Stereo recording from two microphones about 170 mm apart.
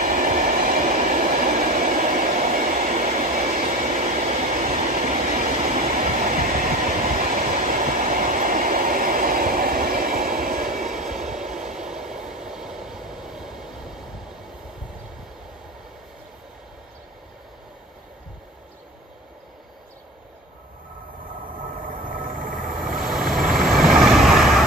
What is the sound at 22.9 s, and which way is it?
Vehicle, centre (ahead or behind).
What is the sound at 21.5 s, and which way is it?
Vehicle, 55° right (ahead or behind).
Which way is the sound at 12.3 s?
5° right (ahead or behind).